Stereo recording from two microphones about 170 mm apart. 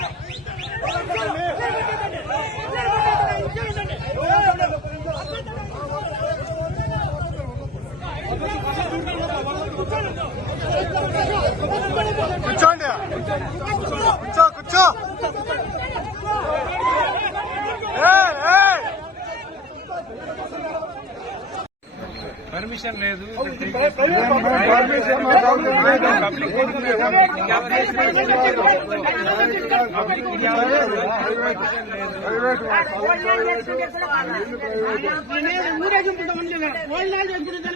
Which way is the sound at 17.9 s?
10° right (ahead or behind).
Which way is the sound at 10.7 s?
65° right (ahead or behind).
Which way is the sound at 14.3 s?
15° right (ahead or behind).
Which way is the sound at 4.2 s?
65° right (ahead or behind).